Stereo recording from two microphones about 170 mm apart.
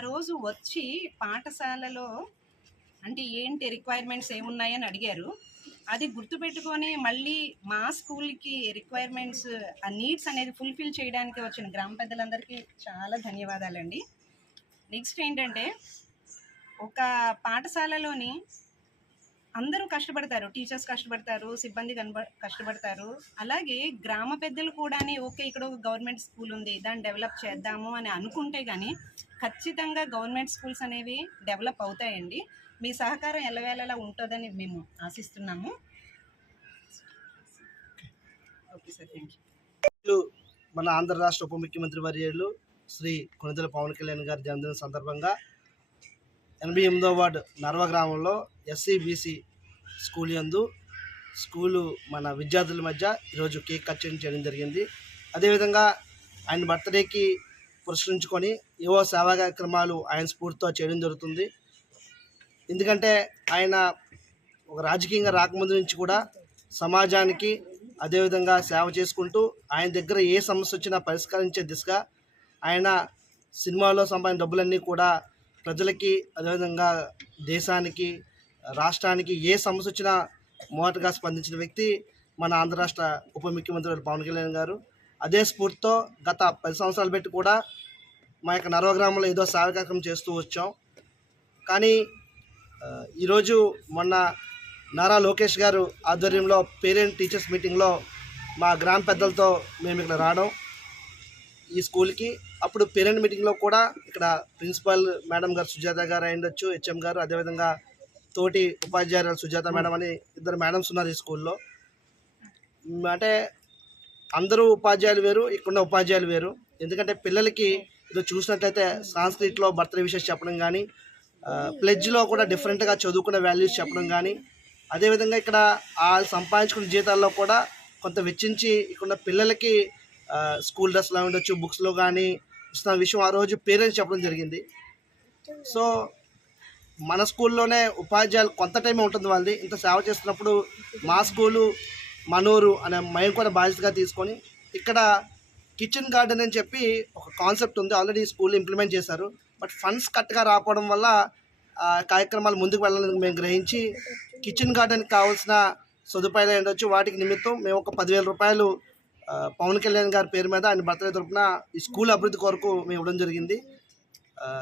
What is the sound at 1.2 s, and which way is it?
Speech, 10° left (ahead or behind).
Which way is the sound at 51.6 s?
Centre (ahead or behind).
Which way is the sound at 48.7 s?
35° left (ahead or behind).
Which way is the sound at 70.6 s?
35° left (ahead or behind).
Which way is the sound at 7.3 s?
40° left (ahead or behind).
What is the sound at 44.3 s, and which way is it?
A man's voice, 10° left (ahead or behind).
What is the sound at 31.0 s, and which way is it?
Speech, 40° left (ahead or behind).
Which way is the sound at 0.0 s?
10° left (ahead or behind).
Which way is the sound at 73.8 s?
10° left (ahead or behind).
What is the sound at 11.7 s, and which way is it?
Speech, 10° left (ahead or behind).